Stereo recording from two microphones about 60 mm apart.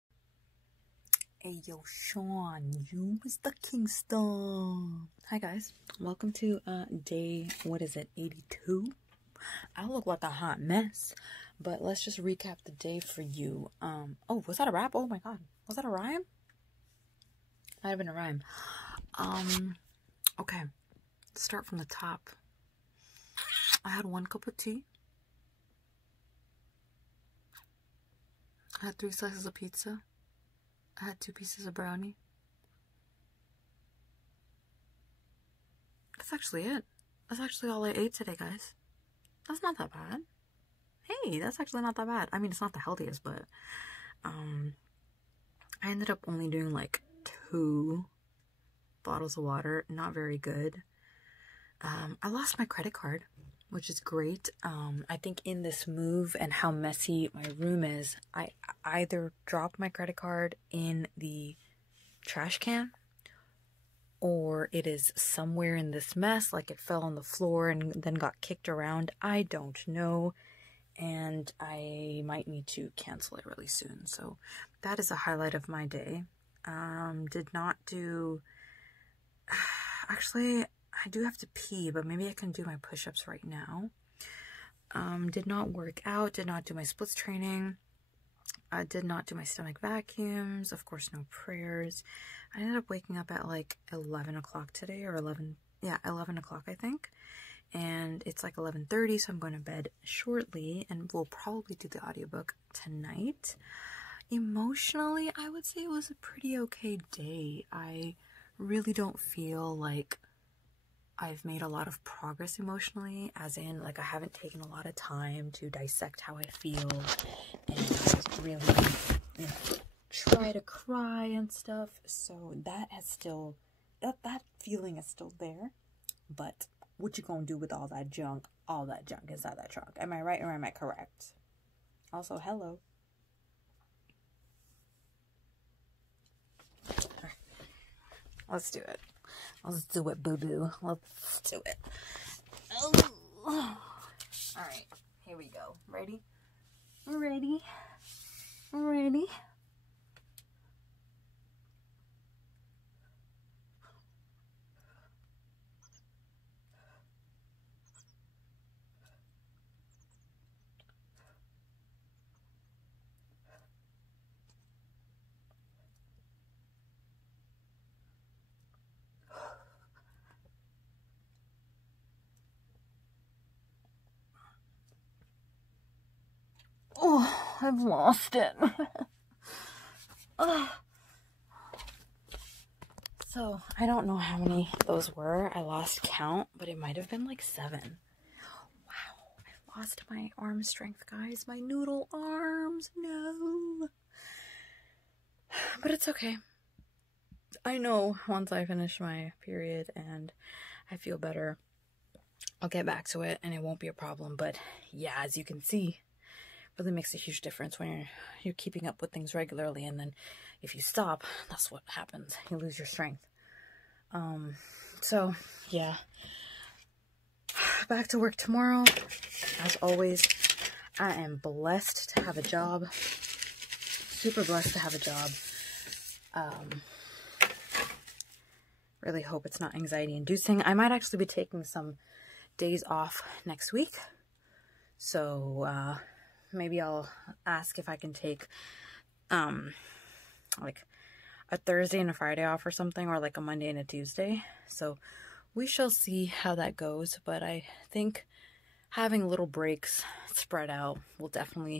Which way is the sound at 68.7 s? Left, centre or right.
Centre.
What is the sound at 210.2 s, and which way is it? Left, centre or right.
Speech, right.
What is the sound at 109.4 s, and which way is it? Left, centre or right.
Speech, right.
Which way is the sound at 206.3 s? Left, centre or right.
Right.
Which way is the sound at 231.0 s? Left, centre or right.
Right.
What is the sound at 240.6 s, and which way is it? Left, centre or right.
Speech, right.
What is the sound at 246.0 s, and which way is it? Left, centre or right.
Speech, centre.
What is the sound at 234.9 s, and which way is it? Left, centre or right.
Speech, right.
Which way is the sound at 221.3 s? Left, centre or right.
Right.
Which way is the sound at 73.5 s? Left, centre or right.
Right.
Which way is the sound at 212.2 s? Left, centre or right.
Right.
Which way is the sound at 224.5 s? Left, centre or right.
Right.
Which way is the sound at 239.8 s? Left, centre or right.
Right.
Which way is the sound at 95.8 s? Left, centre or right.
Right.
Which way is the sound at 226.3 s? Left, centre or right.
Right.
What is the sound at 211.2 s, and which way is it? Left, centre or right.
Speech, centre.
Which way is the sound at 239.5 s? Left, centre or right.
Centre.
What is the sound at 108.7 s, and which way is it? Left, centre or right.
Speech, right.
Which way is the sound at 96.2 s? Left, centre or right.
Right.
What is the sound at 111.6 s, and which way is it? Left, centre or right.
Speech, right.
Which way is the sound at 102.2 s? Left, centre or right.
Right.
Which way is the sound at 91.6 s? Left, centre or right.
Right.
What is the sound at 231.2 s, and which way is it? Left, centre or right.
Speech, right.